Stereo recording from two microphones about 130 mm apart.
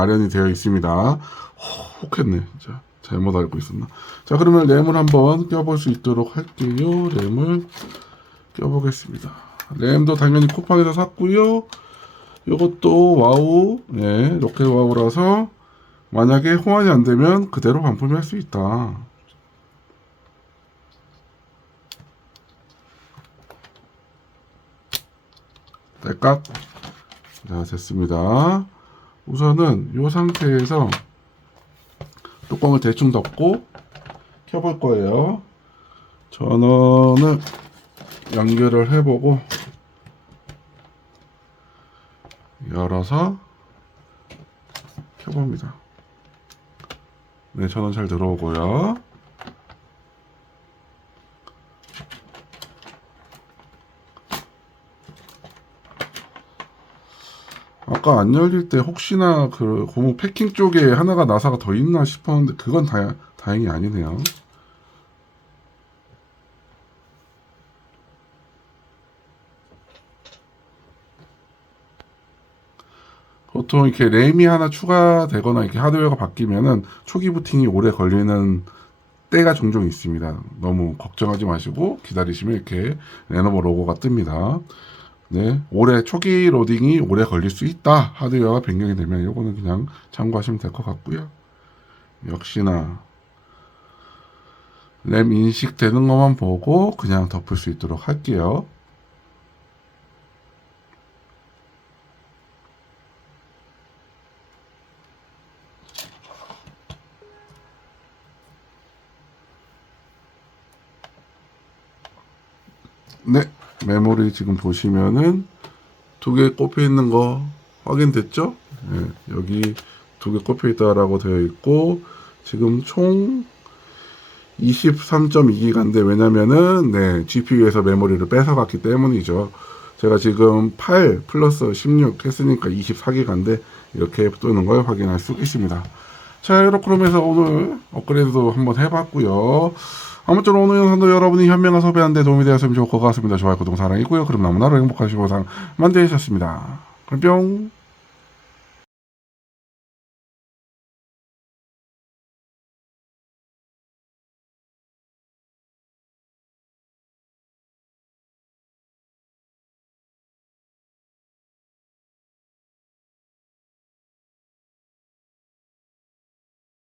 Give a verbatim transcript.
마련이 되어 있습니다. 혹했네 진짜. 잘못 알고 있었나. 자, 그러면 램을 한번 껴볼 수 있도록 할게요. 램을 껴보겠습니다. 램도 당연히 쿠팡에서 샀고요. 이것도 와우, 네, 로켓 와우라서 만약에 호환이 안 되면 그대로 반품을 할 수 있다. 딸깍. 자, 됐습니다. 우선은 이 상태에서 뚜껑을 대충 덮고 켜볼 거예요. 전원을 연결을 해보고 열어서 켜봅니다. 네, 전원 잘 들어오고요. 아까 안 열릴 때 혹시나 그 고무 패킹 쪽에 하나가 나사가 더 있나 싶었는데 그건 다, 다행히 아니네요. 보통 이렇게 램이 하나 추가되거나 이렇게 하드웨어가 바뀌면은 초기 부팅이 오래 걸리는 때가 종종 있습니다. 너무 걱정하지 마시고 기다리시면 이렇게 레노버 로고가 뜹니다. 네, 오래 초기 로딩이 오래 걸릴 수 있다. 하드웨어가 변경이 되면 이거는 그냥 참고하시면 될 것 같고요. 역시나 램 인식되는 것만 보고 그냥 덮을 수 있도록 할게요. 네, 메모리 지금 보시면은 두 개 꼽혀 있는 거 확인됐죠? 네, 여기 두 개 꼽혀 있다라고 되어 있고 지금 총 이십삼 점 이 기가인데 왜냐면은 네, 지피유에서 메모리를 뺏어갔기 때문이죠. 제가 지금 팔 플러스 십육 했으니까 이십사 기가인데 이렇게 뜨는 걸 확인할 수 있습니다. 자, 이렇게 그러면서 오늘 업그레이드도 한번 해봤고요. 아무쪼록 오늘 영상도 여러분이 현명한 소비하는 데 도움이 되었으면 좋을 것 같습니다. 좋아요, 구독, 사랑이고요. 그럼 남은 하루 행복하시고 상 만드셨습니다. 그럼 뿅.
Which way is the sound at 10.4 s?
45° left (ahead or behind).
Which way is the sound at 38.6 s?
90° left.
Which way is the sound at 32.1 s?
15° left (ahead or behind).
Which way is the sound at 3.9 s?
25° left (ahead or behind).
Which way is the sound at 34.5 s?
65° left (ahead or behind).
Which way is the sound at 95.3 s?
10° left (ahead or behind).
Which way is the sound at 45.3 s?
30° right (ahead or behind).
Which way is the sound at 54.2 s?
35° left (ahead or behind).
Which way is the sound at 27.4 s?
25° left (ahead or behind).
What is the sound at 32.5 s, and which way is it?
Speech, 35° left (ahead or behind).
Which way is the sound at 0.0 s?
25° left (ahead or behind).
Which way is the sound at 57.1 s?
40° left (ahead or behind).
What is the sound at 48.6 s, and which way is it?
Speech, 15° left (ahead or behind).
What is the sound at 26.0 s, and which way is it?
Speech, 20° left (ahead or behind).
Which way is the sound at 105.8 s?
45° left (ahead or behind).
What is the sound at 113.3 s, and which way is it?
Speech, 25° left (ahead or behind).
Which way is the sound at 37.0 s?
45° left (ahead or behind).